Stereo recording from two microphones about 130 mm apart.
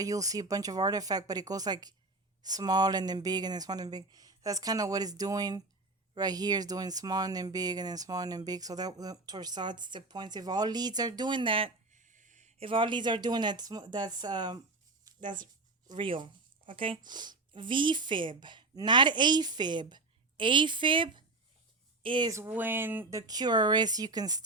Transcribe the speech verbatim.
you'll see a bunch of artifact, but it goes like small and then big and then small and big. That's kind of what it's doing right here. Is doing small and then big and then small and then big. So that torsades the points. If all leads are doing that, if all leads are doing that, that's um that's real. Okay. V-fib, not A-fib. A-fib is when the Q R S, you can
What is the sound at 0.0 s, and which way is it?
Speech, 25° right (ahead or behind).